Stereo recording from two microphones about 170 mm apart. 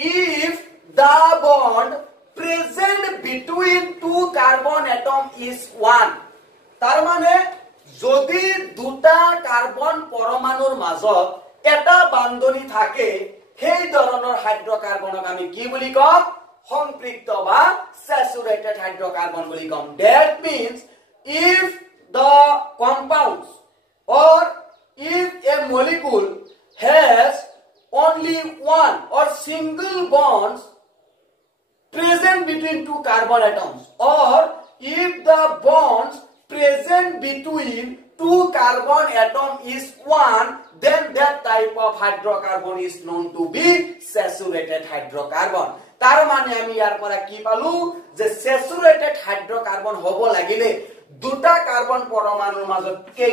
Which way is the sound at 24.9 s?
25° left (ahead or behind).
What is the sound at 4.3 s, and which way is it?
Speech, 20° left (ahead or behind).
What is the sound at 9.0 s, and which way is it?
Speech, 20° left (ahead or behind).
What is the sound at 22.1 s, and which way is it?
A man's voice, 25° left (ahead or behind).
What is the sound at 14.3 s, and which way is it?
Speech, 20° left (ahead or behind).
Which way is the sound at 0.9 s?
20° left (ahead or behind).